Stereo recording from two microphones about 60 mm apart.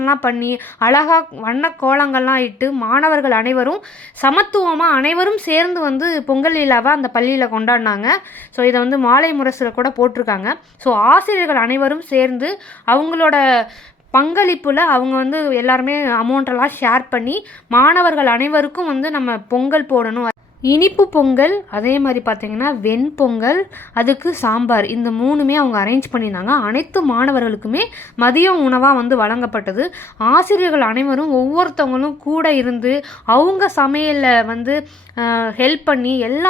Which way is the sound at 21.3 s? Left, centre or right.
Left.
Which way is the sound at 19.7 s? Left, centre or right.
Left.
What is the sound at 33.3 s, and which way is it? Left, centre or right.
A woman's voice, left.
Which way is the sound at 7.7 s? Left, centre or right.
Left.